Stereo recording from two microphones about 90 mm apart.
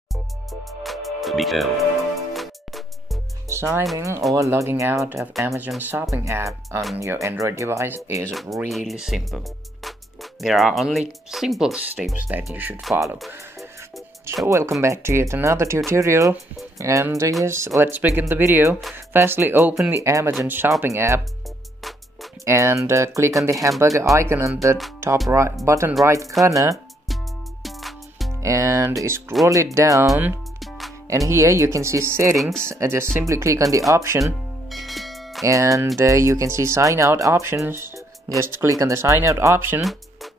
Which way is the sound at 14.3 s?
30° right (ahead or behind).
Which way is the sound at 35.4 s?
35° right (ahead or behind).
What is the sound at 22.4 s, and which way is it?
Speech, 30° right (ahead or behind).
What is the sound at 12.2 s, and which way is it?
Speech, 20° right (ahead or behind).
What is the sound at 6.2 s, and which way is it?
Speech, 35° right (ahead or behind).